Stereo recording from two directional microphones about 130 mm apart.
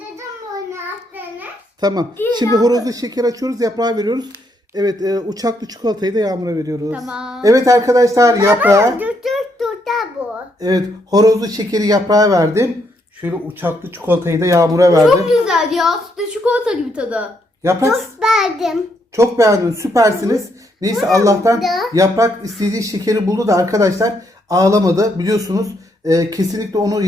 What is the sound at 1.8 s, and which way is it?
Speech, 30° right (ahead or behind).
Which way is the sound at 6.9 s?
5° right (ahead or behind).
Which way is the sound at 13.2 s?
15° right (ahead or behind).